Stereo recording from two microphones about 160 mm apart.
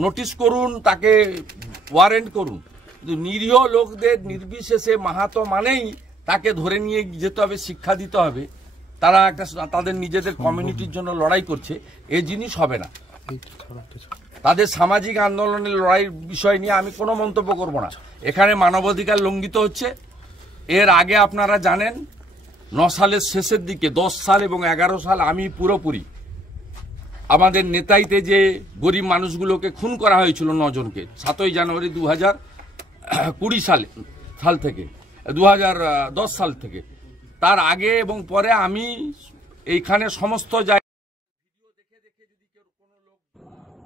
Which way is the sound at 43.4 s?
Centre (ahead or behind).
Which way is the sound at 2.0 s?
Centre (ahead or behind).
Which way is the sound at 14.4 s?
5° right (ahead or behind).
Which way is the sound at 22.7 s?
Centre (ahead or behind).